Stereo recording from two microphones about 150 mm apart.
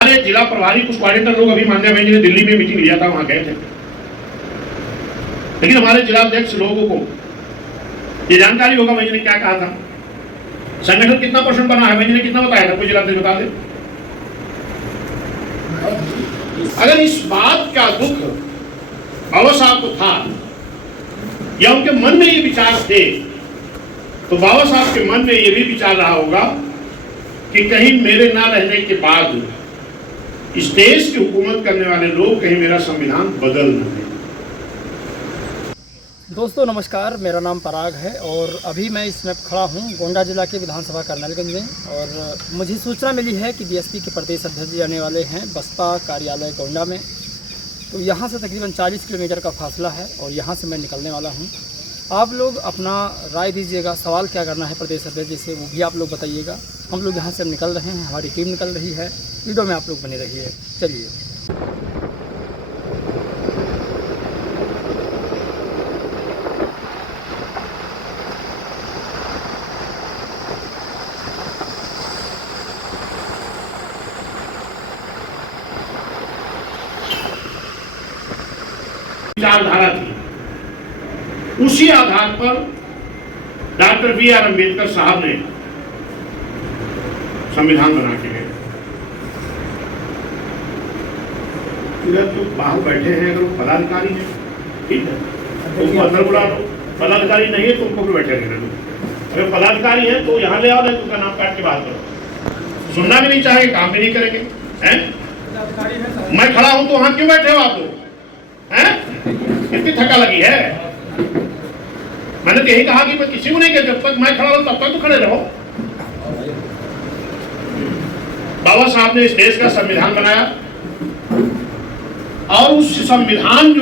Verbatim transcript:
जिला प्रभारी कुछ कोऑर्डिनेटर लोग अभी माननीय भाई जी ने दिल्ली में मीटिंग लिया था, वहां गए थे, लेकिन हमारे जिला अध्यक्ष लोगों को ये जानकारी होगा भाई जी ने क्या कहा था, संगठन कितना परसेंट बना है, भाई जी ने कितना बताया था, कोई जिला अध्यक्ष बता दे। अगर इस बात का दुख अवश्य आपको था या उनके मन में ये विचार थे, तो बाबा साहब के मन में ये भी विचार रहा होगा कि कहीं मेरे ना रहने के बाद इस देश की हुकूमत करने वाले लोग कहीं मेरा संविधान बदल न दें। दोस्तों नमस्कार, मेरा नाम पराग है और अभी मैं इसमें खड़ा हूँ गोंडा जिला के विधानसभा करनैलगंज में, और मुझे सूचना मिली है कि बीएसपी के प्रदेश अध्यक्ष जाने वाले हैं बसपा कार्यालय गोंडा में। तो यहाँ से तकरीबन चालीस किलोमीटर का फासला है और यहाँ से मैं निकलने वाला हूँ। आप लोग अपना राय दीजिएगा, सवाल क्या करना है प्रदेश अध्यक्ष जी से वो भी आप लोग बताइएगा। हम लोग यहाँ से निकल रहे हैं, हमारी टीम निकल रही है, वीडियो में आप लोग बने रहिए। चलिए विचारधारा थी, उसी आधार पर डॉक्टर बी आर अम्बेडकर साहब ने संविधान बना के गए। इधर जो बाहर बैठे हैं अगर वो पदाधिकारी हैं ठीक है, उनको अंदर बुला लो, पदाधिकारी नहीं है तो उनको भी बैठे रहने दो। अगर पदाधिकारी है तो यहाँ ले आओ, नहीं तो उनका नाम काट के बात करो। सुनना भी नहीं चाहेंगे, काम भी नहीं करेंगे हैं? मैं खड़ा हूं तो वहां क्यों बैठे हो आप लोग हैं? कितनी थका लगी है? मैंने तो यही कहा कि मैं किसी को नहीं कहता, जब तक मैं खड़ा हूं तब तक तो खड़े रहो। बाबा साहब ने इस देश का संविधान बनाया और उस संविधान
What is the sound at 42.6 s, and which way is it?
Speech, 30° left (ahead or behind).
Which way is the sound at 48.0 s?
35° left (ahead or behind).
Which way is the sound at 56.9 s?
30° left (ahead or behind).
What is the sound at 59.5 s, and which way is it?
Speech, 20° left (ahead or behind).